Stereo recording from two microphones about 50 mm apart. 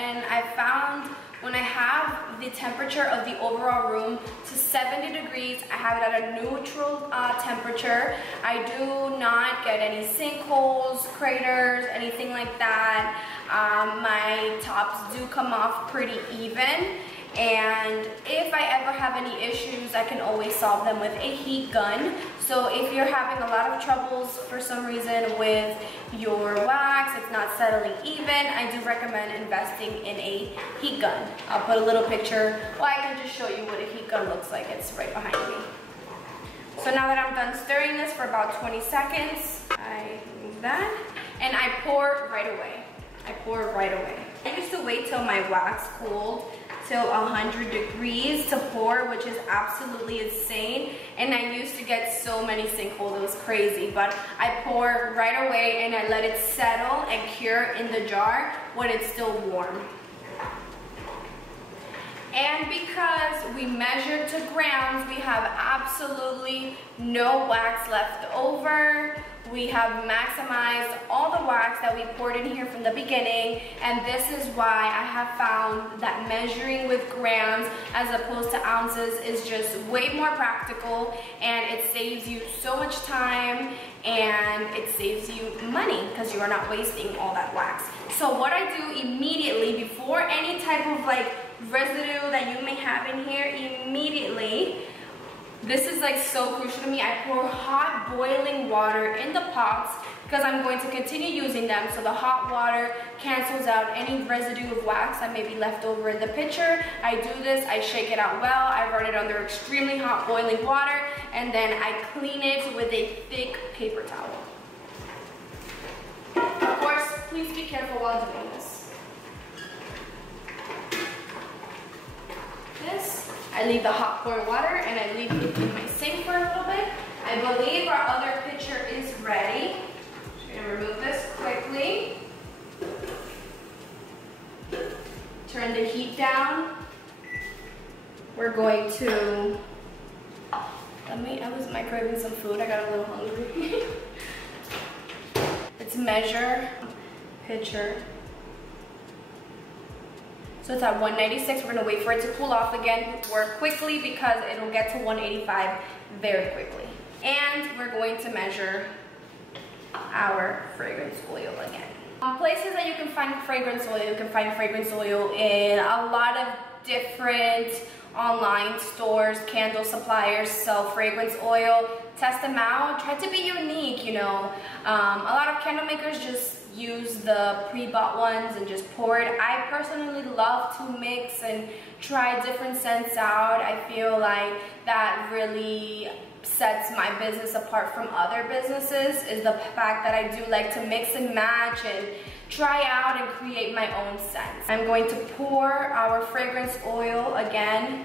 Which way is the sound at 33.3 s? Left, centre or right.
Centre.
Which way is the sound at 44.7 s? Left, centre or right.
Centre.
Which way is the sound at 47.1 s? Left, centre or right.
Centre.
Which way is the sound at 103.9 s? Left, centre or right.
Centre.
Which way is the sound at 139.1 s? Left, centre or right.
Centre.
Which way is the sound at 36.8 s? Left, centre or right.
Centre.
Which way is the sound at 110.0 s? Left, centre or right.
Centre.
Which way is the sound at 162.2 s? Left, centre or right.
Centre.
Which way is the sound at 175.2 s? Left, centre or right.
Centre.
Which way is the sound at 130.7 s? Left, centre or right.
Centre.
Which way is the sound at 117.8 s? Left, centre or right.
Centre.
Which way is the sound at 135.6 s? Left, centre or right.
Centre.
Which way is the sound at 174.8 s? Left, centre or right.
Right.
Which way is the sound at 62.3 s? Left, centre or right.
Centre.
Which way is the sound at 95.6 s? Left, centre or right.
Centre.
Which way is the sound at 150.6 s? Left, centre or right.
Centre.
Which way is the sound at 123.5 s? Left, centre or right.
Centre.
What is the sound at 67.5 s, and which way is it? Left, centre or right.
A woman's voice, centre.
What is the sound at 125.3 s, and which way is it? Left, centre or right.
Music, centre.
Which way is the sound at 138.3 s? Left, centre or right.
Centre.